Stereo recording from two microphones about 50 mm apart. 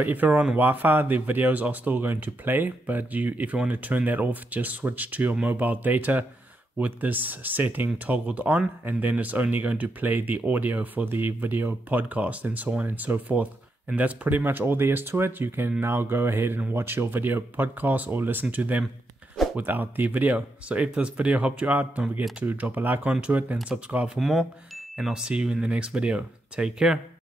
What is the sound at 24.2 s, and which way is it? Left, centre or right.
Speech, centre.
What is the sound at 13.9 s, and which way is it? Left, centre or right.
Speech, right.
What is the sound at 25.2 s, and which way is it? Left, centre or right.
Speech, centre.